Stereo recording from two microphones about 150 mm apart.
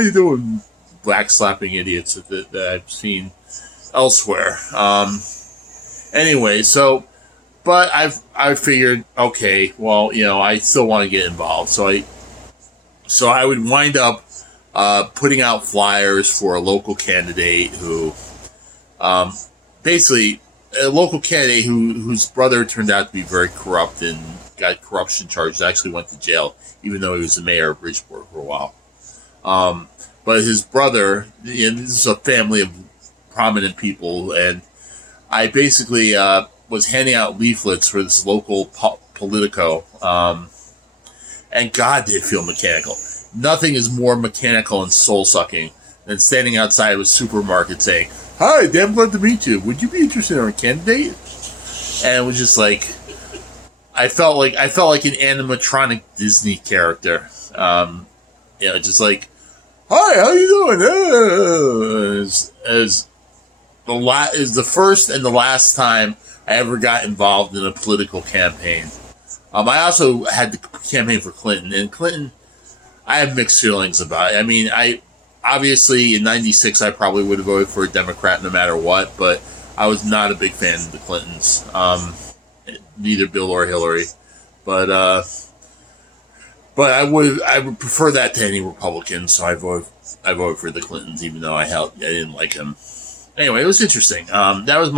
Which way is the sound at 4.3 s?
25° right (ahead or behind).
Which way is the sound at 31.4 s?
30° right (ahead or behind).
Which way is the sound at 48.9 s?
10° right (ahead or behind).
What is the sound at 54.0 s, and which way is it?
Speech, 30° right (ahead or behind).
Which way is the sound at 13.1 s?
25° right (ahead or behind).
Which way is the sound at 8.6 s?
30° right (ahead or behind).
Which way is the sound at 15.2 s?
30° right (ahead or behind).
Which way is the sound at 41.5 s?
30° right (ahead or behind).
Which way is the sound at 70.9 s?
30° right (ahead or behind).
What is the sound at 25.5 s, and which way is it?
Speech, 30° right (ahead or behind).